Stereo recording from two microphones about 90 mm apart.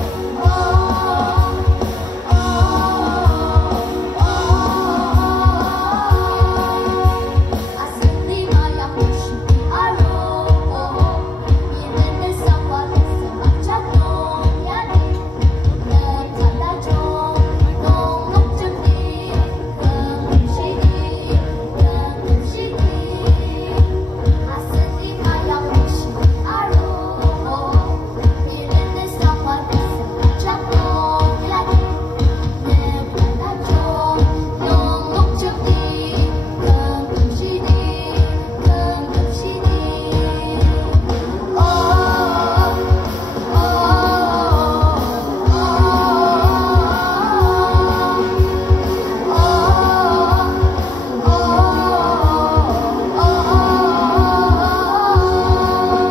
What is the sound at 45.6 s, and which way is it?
Music, 50° right (ahead or behind).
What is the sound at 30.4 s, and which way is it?
Music, 50° right (ahead or behind).